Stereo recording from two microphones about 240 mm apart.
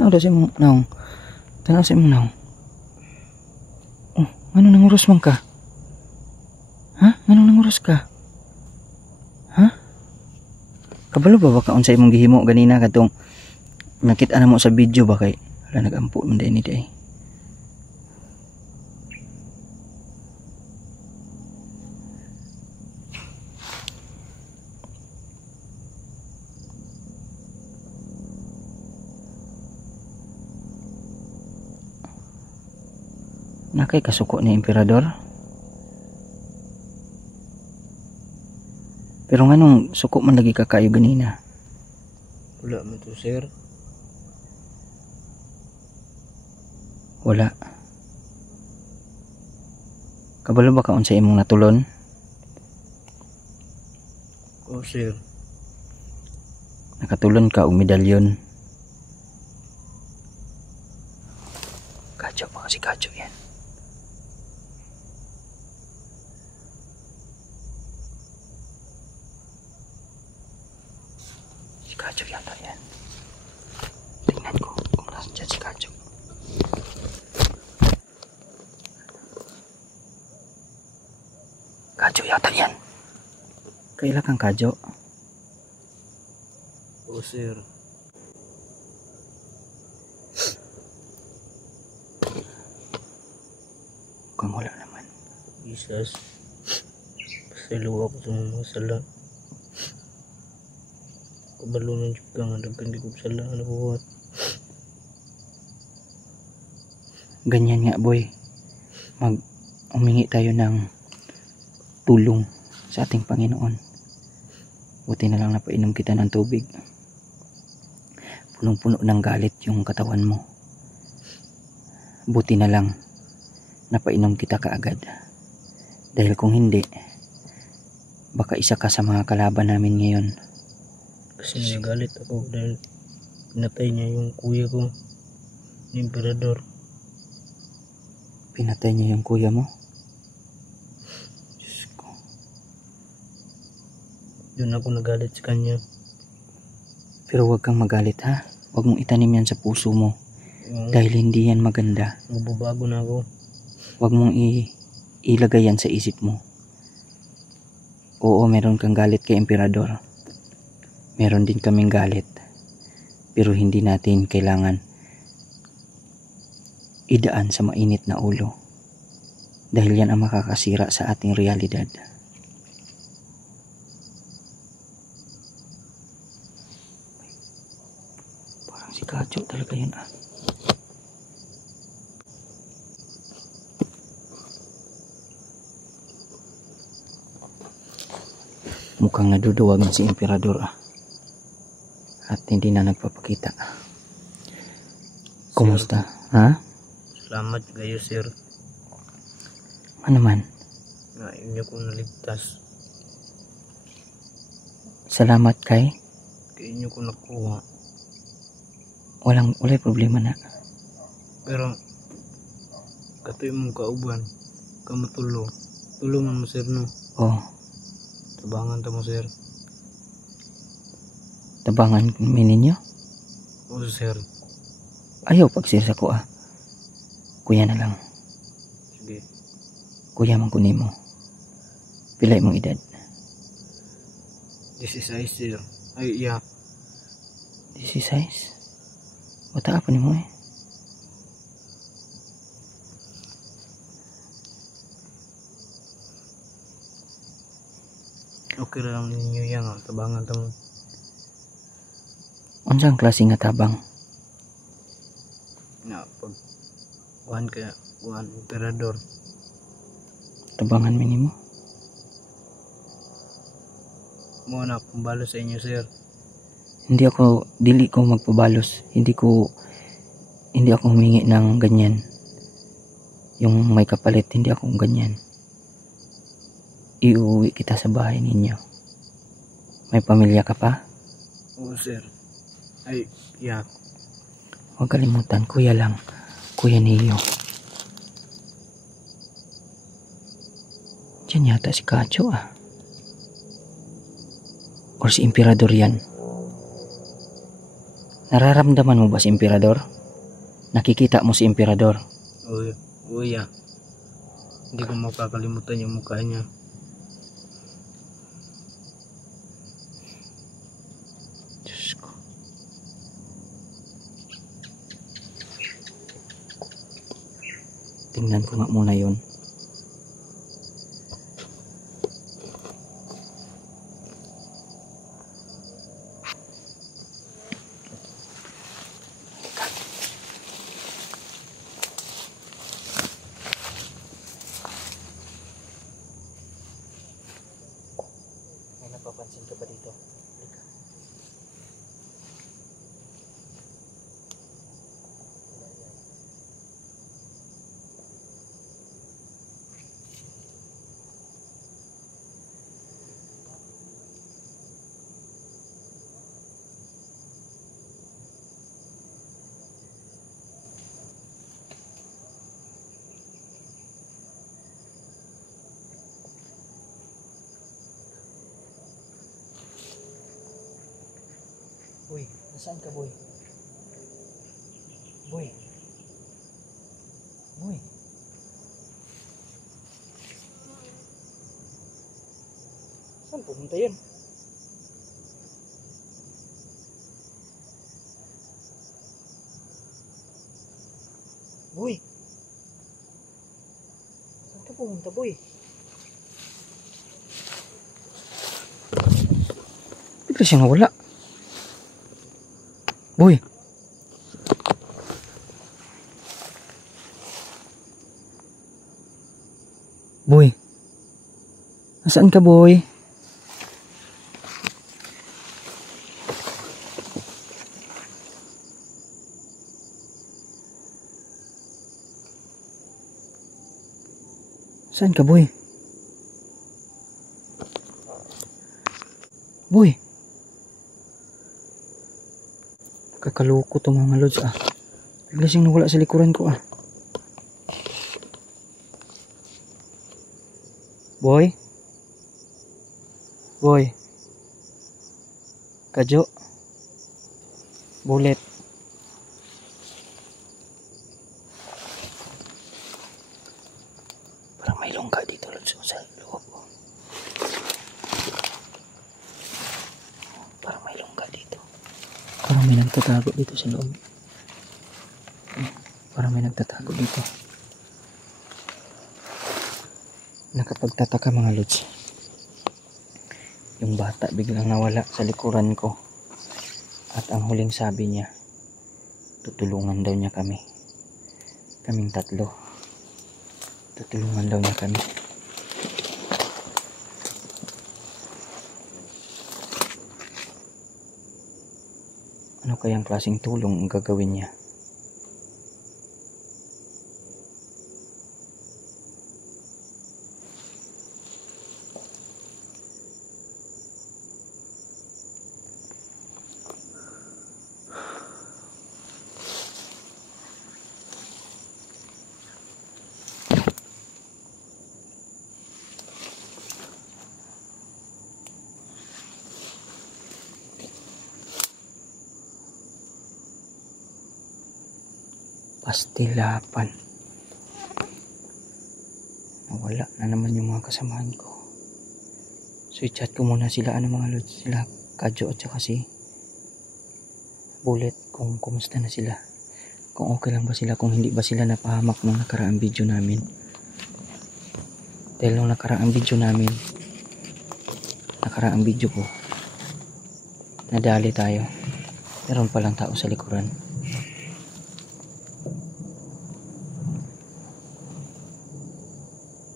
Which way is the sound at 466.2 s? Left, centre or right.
Centre.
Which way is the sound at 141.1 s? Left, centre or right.
Centre.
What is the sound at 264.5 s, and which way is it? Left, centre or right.
Speech, centre.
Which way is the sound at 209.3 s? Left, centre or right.
Centre.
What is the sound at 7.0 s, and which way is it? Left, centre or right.
Speech, centre.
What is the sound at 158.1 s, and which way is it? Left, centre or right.
Speech, centre.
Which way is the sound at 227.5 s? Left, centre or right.
Centre.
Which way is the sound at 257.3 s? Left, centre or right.
Centre.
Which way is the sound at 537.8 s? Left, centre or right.
Centre.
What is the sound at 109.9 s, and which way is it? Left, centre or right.
Speech, centre.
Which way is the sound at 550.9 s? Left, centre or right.
Centre.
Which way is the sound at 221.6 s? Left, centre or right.
Centre.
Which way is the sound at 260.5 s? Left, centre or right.
Centre.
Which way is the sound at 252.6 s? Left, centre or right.
Centre.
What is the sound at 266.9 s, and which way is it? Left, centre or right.
Speech, centre.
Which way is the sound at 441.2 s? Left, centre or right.
Centre.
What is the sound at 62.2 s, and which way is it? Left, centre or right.
Speech, centre.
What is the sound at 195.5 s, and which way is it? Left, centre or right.
Speech, centre.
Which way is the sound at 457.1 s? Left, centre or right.
Centre.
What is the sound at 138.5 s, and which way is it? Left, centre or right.
Speech, centre.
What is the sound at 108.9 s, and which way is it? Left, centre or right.
Cricket, centre.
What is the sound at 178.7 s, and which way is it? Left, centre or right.
Whispering, centre.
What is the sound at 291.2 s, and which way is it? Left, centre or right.
Speech, centre.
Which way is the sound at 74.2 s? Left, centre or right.
Centre.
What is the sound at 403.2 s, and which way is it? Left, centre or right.
Speech, centre.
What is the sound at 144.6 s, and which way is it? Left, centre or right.
Speech, centre.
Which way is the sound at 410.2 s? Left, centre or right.
Centre.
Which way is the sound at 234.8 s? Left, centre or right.
Centre.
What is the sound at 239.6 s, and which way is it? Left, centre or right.
Speech, centre.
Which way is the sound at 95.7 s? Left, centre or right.
Right.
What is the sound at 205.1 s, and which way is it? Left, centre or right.
Speech, centre.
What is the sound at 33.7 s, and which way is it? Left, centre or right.
Speech, centre.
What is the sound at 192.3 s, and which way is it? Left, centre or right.
Speech, centre.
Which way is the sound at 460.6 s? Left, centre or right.
Right.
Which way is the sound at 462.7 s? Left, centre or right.
Centre.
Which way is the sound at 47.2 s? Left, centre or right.
Centre.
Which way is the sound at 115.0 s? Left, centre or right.
Centre.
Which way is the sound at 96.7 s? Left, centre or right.
Centre.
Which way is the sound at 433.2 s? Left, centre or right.
Centre.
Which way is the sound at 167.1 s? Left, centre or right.
Centre.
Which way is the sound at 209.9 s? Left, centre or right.
Centre.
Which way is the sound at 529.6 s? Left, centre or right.
Centre.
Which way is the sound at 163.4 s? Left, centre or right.
Centre.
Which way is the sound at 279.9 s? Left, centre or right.
Centre.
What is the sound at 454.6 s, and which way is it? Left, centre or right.
Whispering, right.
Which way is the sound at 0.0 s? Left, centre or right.
Centre.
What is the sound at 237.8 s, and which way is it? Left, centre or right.
Speech, centre.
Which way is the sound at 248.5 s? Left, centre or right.
Centre.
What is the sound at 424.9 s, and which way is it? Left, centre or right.
Speech, centre.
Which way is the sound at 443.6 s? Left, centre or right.
Centre.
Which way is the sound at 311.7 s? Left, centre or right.
Centre.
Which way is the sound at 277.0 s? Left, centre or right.
Centre.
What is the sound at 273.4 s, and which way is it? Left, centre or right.
Speech, centre.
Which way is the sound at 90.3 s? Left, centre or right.
Right.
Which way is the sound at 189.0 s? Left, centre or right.
Centre.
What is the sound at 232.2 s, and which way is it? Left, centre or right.
Speech, centre.